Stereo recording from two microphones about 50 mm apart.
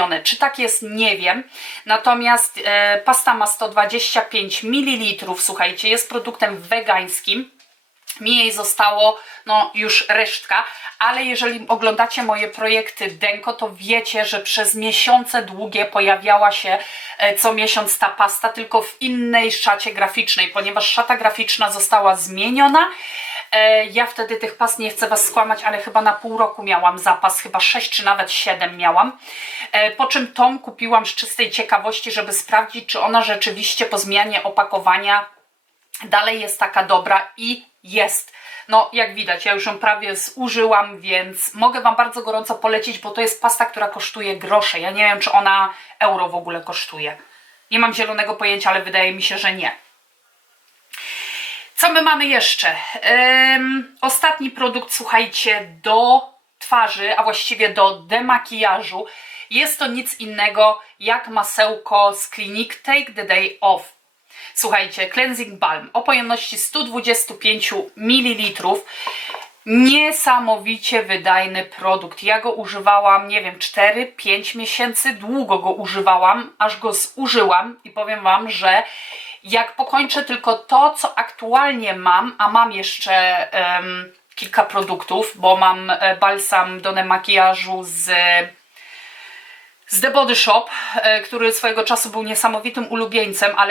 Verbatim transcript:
Czy tak jest, nie wiem. Natomiast e, pasta ma sto dwadzieścia pięć mililitrów, słuchajcie, jest produktem wegańskim. Mi jej zostało no już resztka, ale jeżeli oglądacie moje projekty Denko, to wiecie, że przez miesiące długie pojawiała się co miesiąc ta pasta, tylko w innej szacie graficznej, ponieważ szata graficzna została zmieniona. Ja wtedy tych past, nie chcę Was skłamać, ale chyba na pół roku miałam zapas, chyba sześć czy nawet siedem miałam. Po czym tą kupiłam z czystej ciekawości, żeby sprawdzić, czy ona rzeczywiście po zmianie opakowania dalej jest taka dobra i jest. No jak widać, ja już ją prawie zużyłam, więc mogę Wam bardzo gorąco polecić, bo to jest pasta, która kosztuje grosze. Ja nie wiem, czy ona euro w ogóle kosztuje. Nie mam zielonego pojęcia, ale wydaje mi się, że nie. Co my mamy jeszcze? Ym, ostatni produkt, słuchajcie, do twarzy, a właściwie do demakijażu. Jest to nic innego jak masełko z Clinique Take the Day Off. Słuchajcie, Cleansing Balm o pojemności sto dwadzieścia pięć mililitrów. Niesamowicie wydajny produkt. Ja go używałam, nie wiem, cztery pięć miesięcy. Długo go używałam, aż go zużyłam i powiem Wam, że jak pokończę tylko to, co aktualnie mam, a mam jeszcze um, kilka produktów, bo mam balsam do demakijażu z... z The Body Shop, który swojego czasu był niesamowitym ulubieńcem, ale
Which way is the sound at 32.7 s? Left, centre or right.
Centre.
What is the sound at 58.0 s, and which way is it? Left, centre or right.
A woman's voice, centre.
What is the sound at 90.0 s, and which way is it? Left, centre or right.
Speech, centre.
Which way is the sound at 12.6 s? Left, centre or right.
Centre.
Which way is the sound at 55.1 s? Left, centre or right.
Centre.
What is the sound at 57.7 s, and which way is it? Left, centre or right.
Speech, left.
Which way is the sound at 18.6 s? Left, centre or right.
Centre.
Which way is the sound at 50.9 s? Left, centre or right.
Centre.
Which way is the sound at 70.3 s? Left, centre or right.
Centre.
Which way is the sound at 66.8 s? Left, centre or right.
Centre.